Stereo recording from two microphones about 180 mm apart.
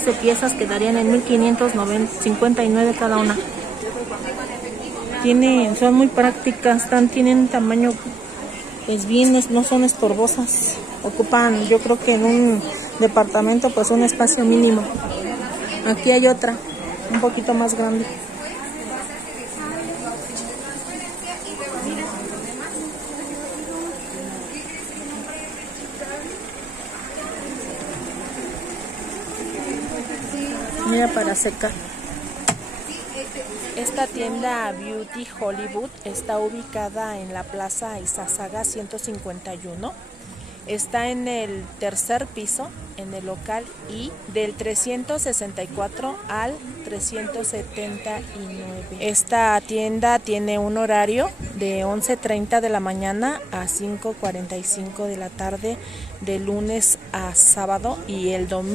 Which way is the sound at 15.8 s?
20° left (ahead or behind).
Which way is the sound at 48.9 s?
Centre (ahead or behind).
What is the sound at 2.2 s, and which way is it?
Speech, 10° right (ahead or behind).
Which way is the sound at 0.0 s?
10° right (ahead or behind).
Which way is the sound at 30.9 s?
15° left (ahead or behind).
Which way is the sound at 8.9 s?
35° left (ahead or behind).